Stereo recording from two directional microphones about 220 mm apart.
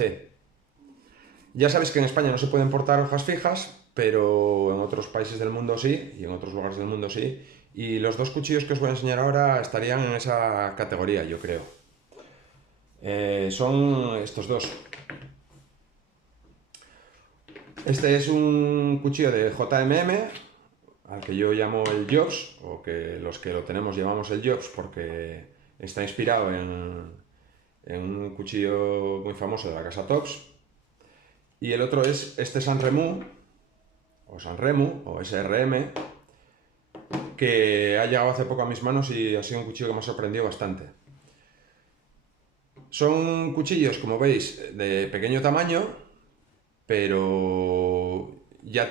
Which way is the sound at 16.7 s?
40° right (ahead or behind).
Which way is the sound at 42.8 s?
40° right (ahead or behind).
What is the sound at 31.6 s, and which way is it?
Speech, 40° right (ahead or behind).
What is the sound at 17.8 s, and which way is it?
Speech, 40° right (ahead or behind).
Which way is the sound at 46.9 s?
45° right (ahead or behind).